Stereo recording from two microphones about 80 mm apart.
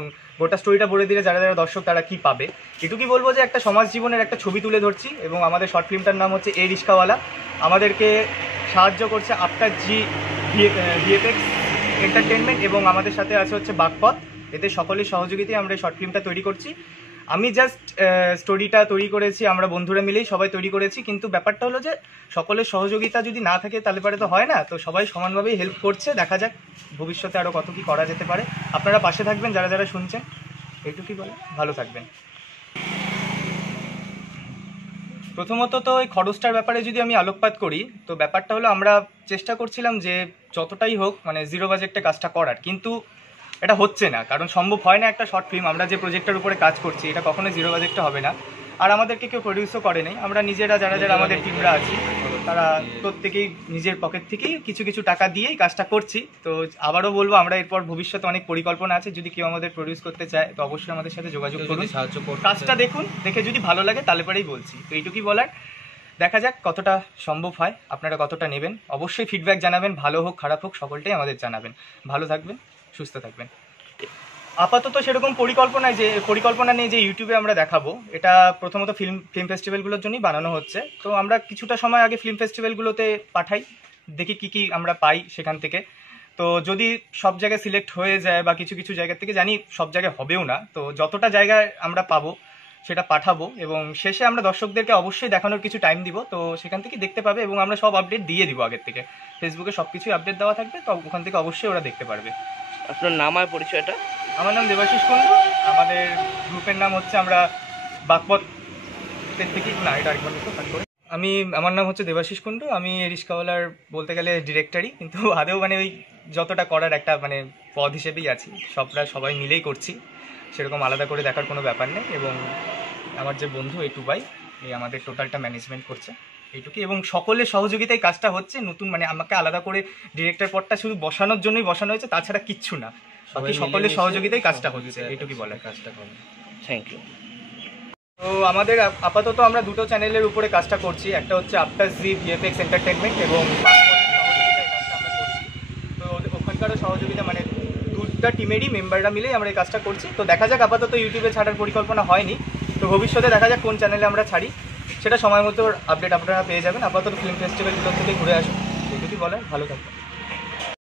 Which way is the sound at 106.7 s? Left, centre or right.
Centre.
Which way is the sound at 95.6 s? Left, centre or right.
Left.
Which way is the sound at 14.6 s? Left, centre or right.
Left.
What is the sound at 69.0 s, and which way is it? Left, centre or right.
A man's voice, centre.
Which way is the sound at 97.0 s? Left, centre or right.
Left.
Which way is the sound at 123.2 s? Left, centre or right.
Left.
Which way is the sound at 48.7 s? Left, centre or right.
Left.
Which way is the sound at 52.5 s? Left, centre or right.
Left.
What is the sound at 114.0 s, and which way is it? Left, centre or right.
A man's voice, left.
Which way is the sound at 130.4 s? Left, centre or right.
Centre.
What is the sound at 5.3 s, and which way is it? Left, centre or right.
A man's voice, left.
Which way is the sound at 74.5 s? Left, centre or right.
Left.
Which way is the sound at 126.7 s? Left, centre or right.
Left.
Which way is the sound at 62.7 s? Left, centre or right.
Left.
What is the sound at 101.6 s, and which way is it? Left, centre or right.
Speech, centre.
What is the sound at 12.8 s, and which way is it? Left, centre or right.
Speech, left.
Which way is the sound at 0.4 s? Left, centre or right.
Left.